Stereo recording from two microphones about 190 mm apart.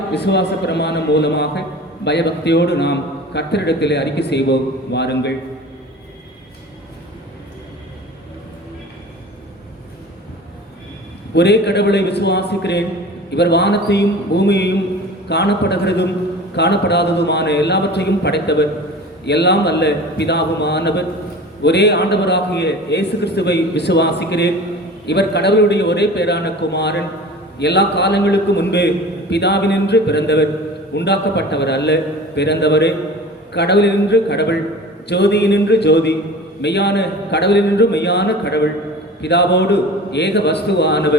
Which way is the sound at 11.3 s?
60° left (ahead or behind).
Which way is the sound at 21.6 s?
60° left (ahead or behind).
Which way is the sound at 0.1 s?
65° left (ahead or behind).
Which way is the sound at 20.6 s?
60° left (ahead or behind).